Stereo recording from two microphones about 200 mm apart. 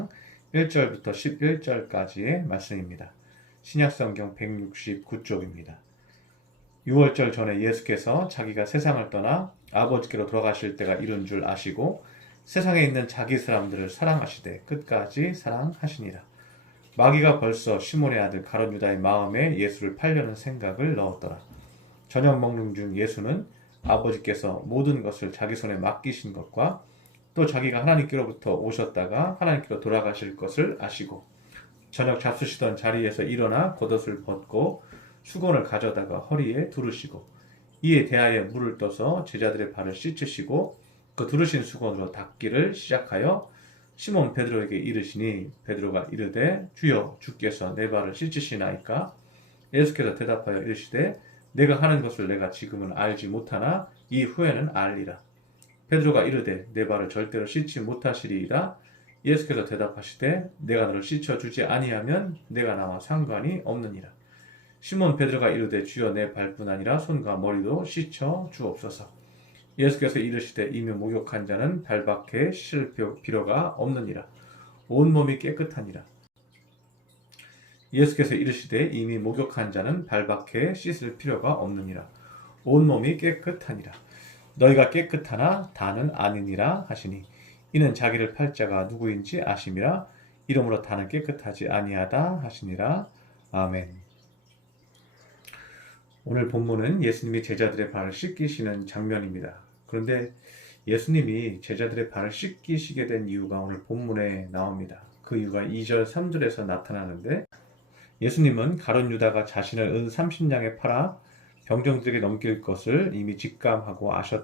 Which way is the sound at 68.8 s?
40° left (ahead or behind).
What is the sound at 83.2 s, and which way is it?
Speech, 40° left (ahead or behind).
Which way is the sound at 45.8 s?
40° left (ahead or behind).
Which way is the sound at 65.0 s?
40° left (ahead or behind).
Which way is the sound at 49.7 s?
40° left (ahead or behind).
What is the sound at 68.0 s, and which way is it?
Speech, 40° left (ahead or behind).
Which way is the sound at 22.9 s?
40° left (ahead or behind).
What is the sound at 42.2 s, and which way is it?
Speech, 45° left (ahead or behind).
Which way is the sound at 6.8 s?
40° left (ahead or behind).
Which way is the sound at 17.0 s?
40° left (ahead or behind).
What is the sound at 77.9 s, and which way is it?
Speech, 45° left (ahead or behind).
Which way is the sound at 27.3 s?
40° left (ahead or behind).